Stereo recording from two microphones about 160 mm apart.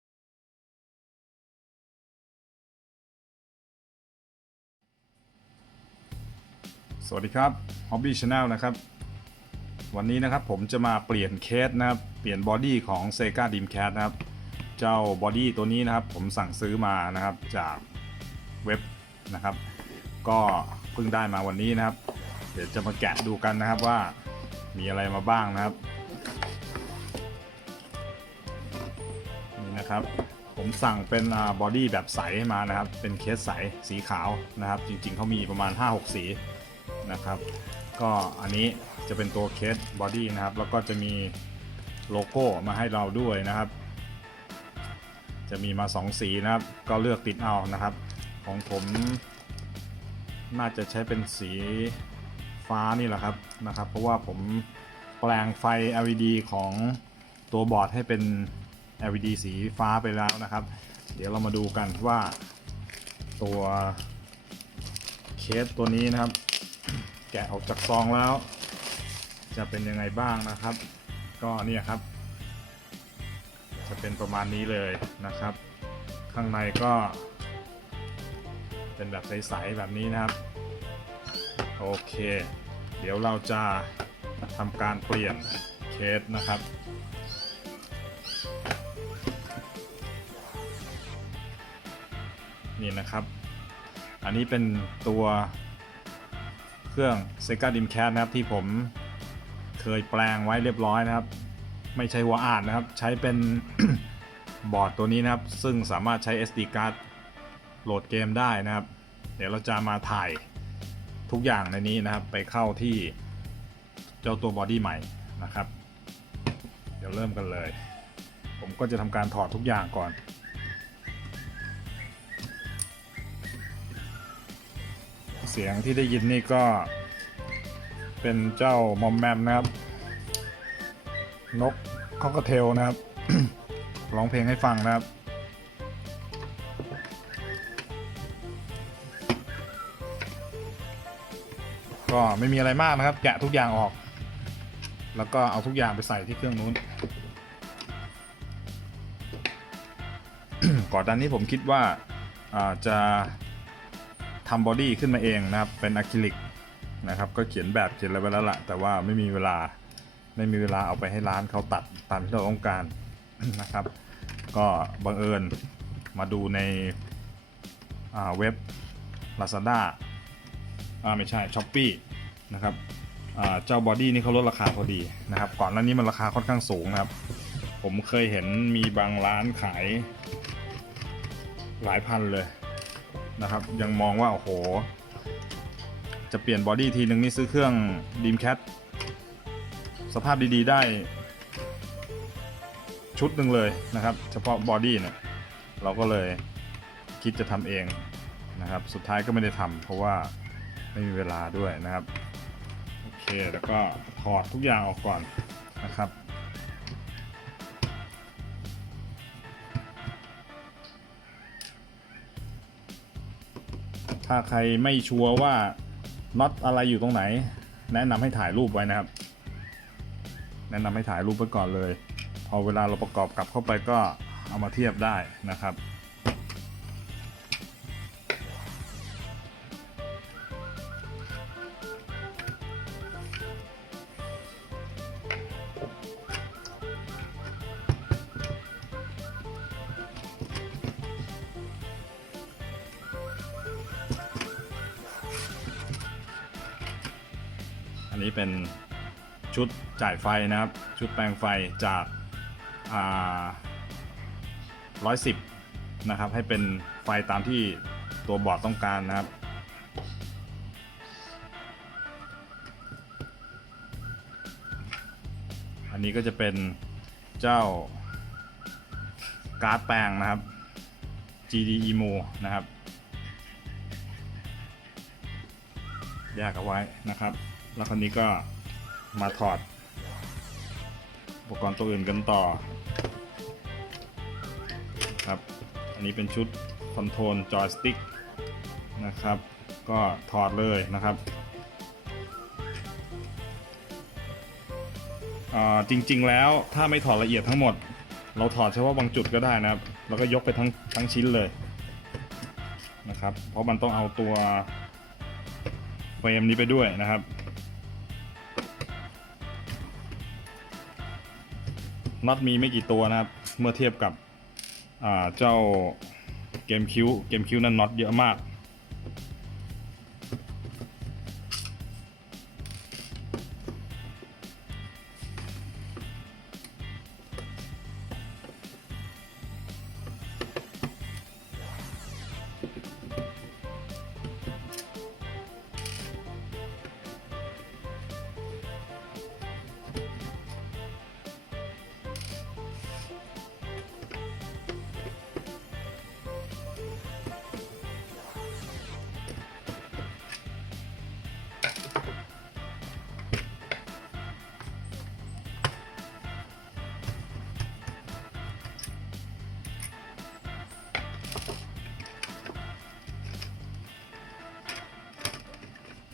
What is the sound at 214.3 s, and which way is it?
Speech, 30° right (ahead or behind).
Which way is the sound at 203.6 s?
65° left (ahead or behind).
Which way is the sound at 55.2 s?
20° left (ahead or behind).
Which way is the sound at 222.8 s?
20° right (ahead or behind).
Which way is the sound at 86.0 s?
15° left (ahead or behind).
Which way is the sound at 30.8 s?
20° left (ahead or behind).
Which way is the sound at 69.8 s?
15° left (ahead or behind).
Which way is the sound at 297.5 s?
55° left (ahead or behind).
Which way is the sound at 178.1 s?
55° left (ahead or behind).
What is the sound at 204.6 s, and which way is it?
Speech, 45° left (ahead or behind).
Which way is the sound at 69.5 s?
5° left (ahead or behind).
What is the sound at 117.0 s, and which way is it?
Speech, centre (ahead or behind).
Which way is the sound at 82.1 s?
Centre (ahead or behind).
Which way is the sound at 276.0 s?
Centre (ahead or behind).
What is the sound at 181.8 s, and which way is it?
Speech, 50° left (ahead or behind).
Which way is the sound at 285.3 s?
40° left (ahead or behind).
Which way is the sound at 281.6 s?
40° left (ahead or behind).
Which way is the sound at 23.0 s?
5° left (ahead or behind).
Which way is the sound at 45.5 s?
Centre (ahead or behind).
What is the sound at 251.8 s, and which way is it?
Speech, 5° left (ahead or behind).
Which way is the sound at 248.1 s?
10° left (ahead or behind).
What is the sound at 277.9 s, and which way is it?
Speech, 45° left (ahead or behind).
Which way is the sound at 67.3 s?
15° left (ahead or behind).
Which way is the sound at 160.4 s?
10° right (ahead or behind).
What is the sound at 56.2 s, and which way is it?
Speech, 15° left (ahead or behind).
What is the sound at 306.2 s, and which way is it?
Speech, 50° left (ahead or behind).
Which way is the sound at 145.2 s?
Centre (ahead or behind).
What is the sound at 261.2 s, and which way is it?
Music, centre (ahead or behind).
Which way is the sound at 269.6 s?
Centre (ahead or behind).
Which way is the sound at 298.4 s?
40° left (ahead or behind).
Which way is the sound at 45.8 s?
5° left (ahead or behind).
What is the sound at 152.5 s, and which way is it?
Speech, 10° left (ahead or behind).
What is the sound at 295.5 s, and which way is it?
Speech, 65° left (ahead or behind).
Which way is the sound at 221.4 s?
35° right (ahead or behind).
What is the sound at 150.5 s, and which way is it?
Speech, 5° right (ahead or behind).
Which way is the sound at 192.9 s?
Centre (ahead or behind).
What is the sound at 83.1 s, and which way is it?
Speech, 10° left (ahead or behind).